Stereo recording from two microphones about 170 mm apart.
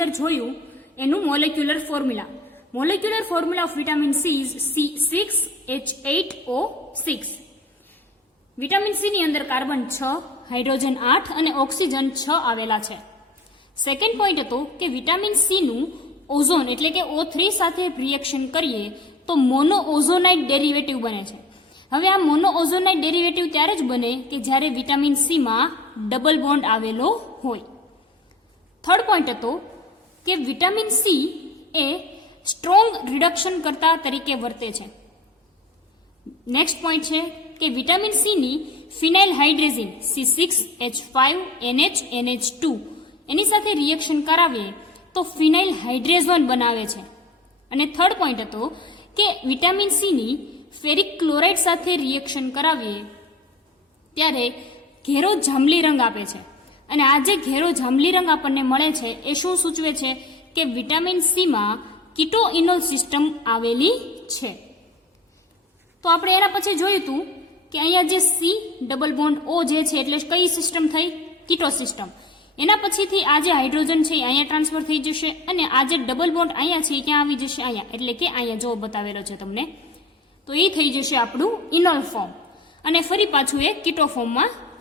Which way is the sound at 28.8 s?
25° left (ahead or behind).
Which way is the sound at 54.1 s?
30° left (ahead or behind).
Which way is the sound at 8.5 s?
10° left (ahead or behind).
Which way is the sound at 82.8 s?
35° left (ahead or behind).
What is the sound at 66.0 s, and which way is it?
A woman's voice, 20° left (ahead or behind).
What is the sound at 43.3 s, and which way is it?
A woman's voice, 25° left (ahead or behind).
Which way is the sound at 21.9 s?
25° left (ahead or behind).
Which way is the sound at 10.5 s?
30° left (ahead or behind).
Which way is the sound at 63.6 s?
25° left (ahead or behind).